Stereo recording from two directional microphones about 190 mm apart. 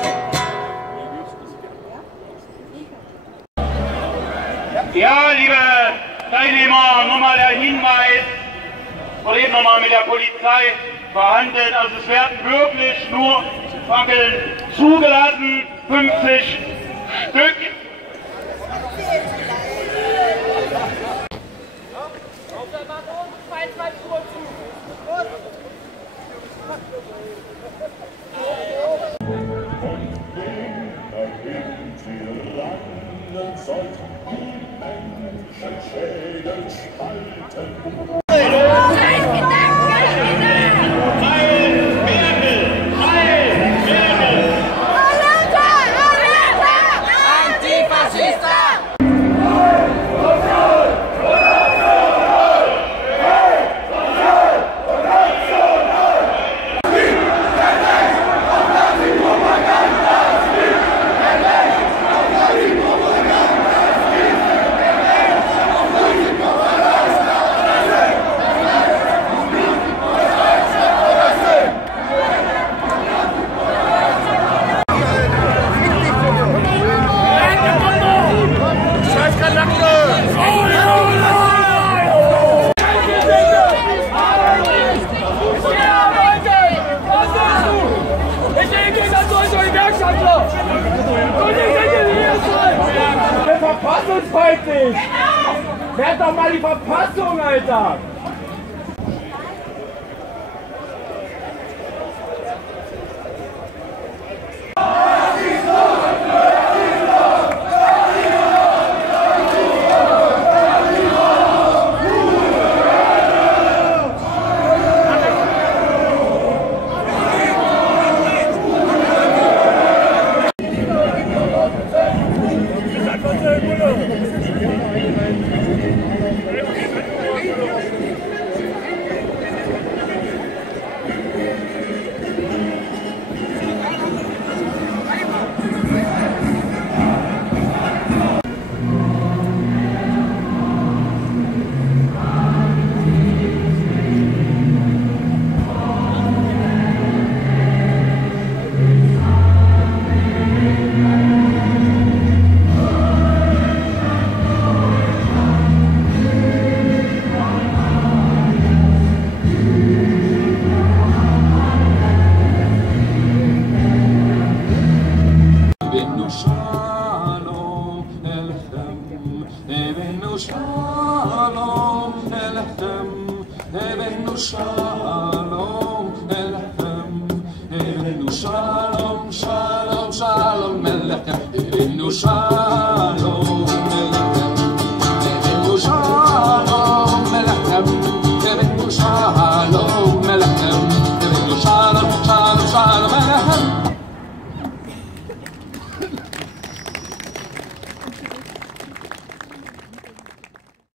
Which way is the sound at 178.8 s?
25° right (ahead or behind).